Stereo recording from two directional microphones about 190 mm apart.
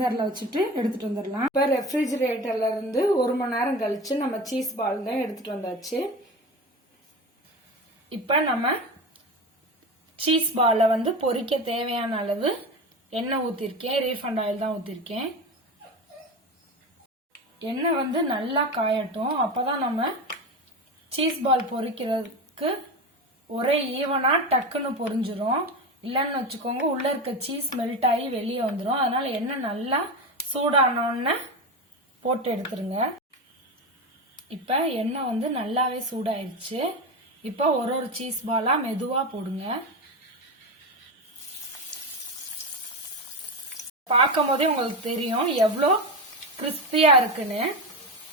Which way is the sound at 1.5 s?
20° left (ahead or behind).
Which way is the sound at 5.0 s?
20° left (ahead or behind).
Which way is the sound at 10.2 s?
30° right (ahead or behind).